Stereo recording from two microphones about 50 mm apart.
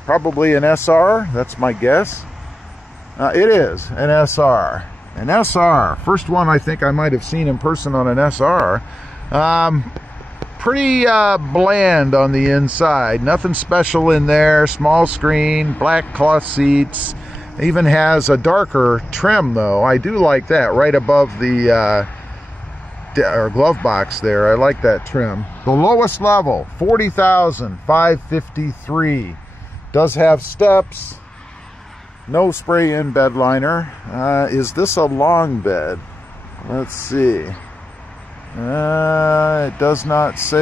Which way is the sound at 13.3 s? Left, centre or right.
Right.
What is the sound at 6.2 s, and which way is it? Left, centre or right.
Speech, centre.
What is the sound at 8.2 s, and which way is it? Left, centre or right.
Speech, centre.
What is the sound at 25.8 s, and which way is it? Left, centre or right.
Speech, left.